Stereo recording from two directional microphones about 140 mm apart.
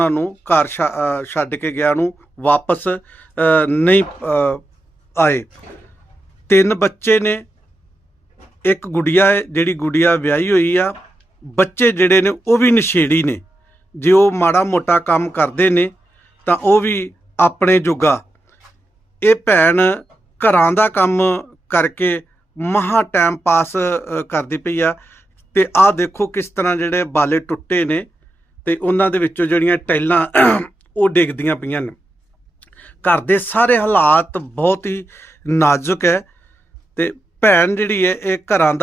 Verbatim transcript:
ਨੂੰ ਘਰ ਛੱਡ ਕੇ ਗਿਆ ਨੂੰ ਵਾਪਸ ਨਹੀਂ ਆਏ। ਤਿੰਨ ਬੱਚੇ ਨੇ, ਇੱਕ ਗੁੜੀਆ ਹੈ ਜਿਹੜੀ ਗੁੜੀਆ ਵਿਆਹੀ ਹੋਈ ਆ। ਬੱਚੇ ਜਿਹੜੇ ਨੇ ਉਹ ਵੀ ਨਸ਼ੇੜੀ ਨੇ, ਜੇ ਉਹ ਮਾੜਾ ਮੋਟਾ ਕੰਮ ਕਰਦੇ ਨੇ ਤਾਂ ਉਹ ਵੀ ਆਪਣੇ ਜੋਗਾ। ਇਹ ਭੈਣ ਘਰਾਂ ਦਾ ਕੰਮ ਕਰਕੇ ਮਹਾ ਟਾਈਮ ਪਾਸ ਕਰਦੀ ਪਈ ਆ। ਤੇ ਆਹ ਦੇਖੋ ਕਿਸ ਤਰ੍ਹਾਂ ਜਿਹੜੇ ਬਾਲੇ ਟੁੱਟੇ ਨੇ ਤੇ ਉਹਨਾਂ ਦੇ ਵਿੱਚੋਂ ਜਿਹੜੀਆਂ ਟਾਈਲਾਂ ਉਹ ਡਿੱਗਦੀਆਂ ਪਈਆਂ ਨੇ। ਘਰ ਦੇ ਸਾਰੇ ਹਾਲਾਤ ਬਹੁਤ ਹੀ ਨਾਜ਼ੁਕ ਹੈ ਤੇ ਭੈਣ ਜਿਹੜੀ ਹੈ ਇਹ ਘਰਾਂ ਦਾ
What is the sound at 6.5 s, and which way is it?
A man's voice, 15° left (ahead or behind).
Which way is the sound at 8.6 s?
15° left (ahead or behind).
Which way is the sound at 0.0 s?
15° left (ahead or behind).